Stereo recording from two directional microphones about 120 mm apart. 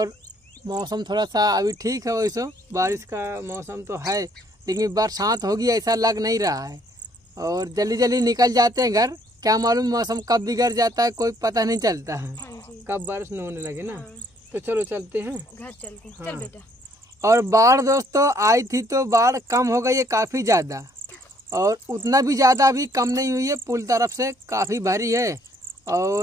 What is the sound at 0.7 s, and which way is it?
Speech, 35° right (ahead or behind).